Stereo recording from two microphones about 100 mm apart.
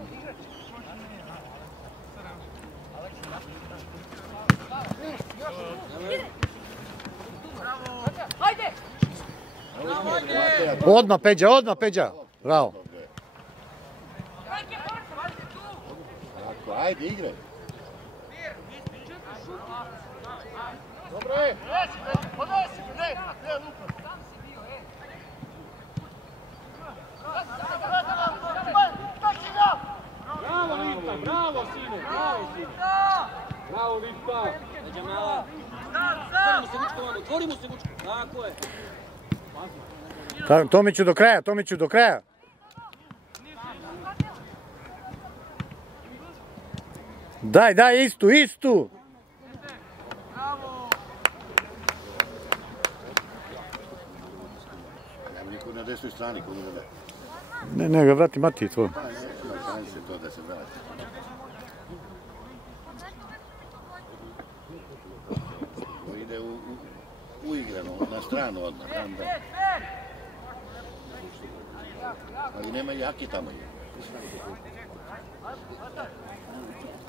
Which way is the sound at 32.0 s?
30° right (ahead or behind).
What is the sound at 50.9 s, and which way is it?
Clapping, 40° right (ahead or behind).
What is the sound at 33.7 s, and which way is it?
Speech, 55° right (ahead or behind).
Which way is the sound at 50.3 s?
25° right (ahead or behind).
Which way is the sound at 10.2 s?
55° right (ahead or behind).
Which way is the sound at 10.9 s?
10° right (ahead or behind).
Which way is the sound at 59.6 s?
40° right (ahead or behind).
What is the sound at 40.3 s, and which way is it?
Speech, 15° right (ahead or behind).